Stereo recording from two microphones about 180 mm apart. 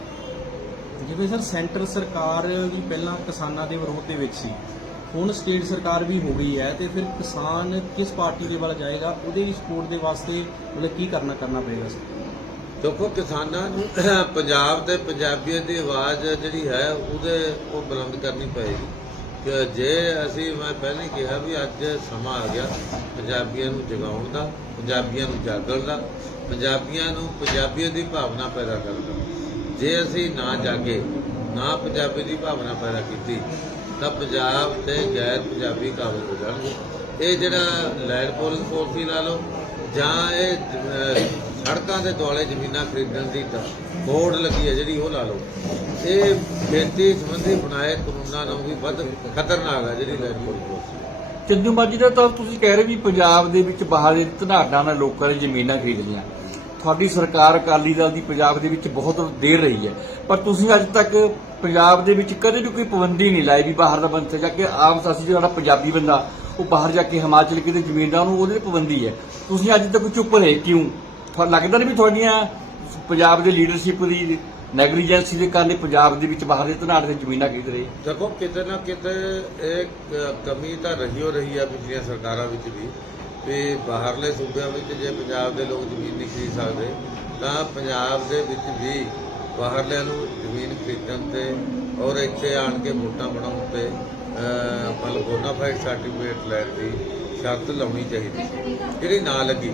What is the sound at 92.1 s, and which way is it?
Mantra, centre (ahead or behind).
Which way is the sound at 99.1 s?
Centre (ahead or behind).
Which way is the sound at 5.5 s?
25° left (ahead or behind).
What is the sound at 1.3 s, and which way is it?
Speech, 20° left (ahead or behind).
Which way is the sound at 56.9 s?
15° right (ahead or behind).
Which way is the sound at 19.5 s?
Centre (ahead or behind).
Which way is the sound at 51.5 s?
15° right (ahead or behind).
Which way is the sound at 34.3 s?
Centre (ahead or behind).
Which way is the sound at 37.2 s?
Centre (ahead or behind).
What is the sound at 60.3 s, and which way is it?
A man's voice, 15° right (ahead or behind).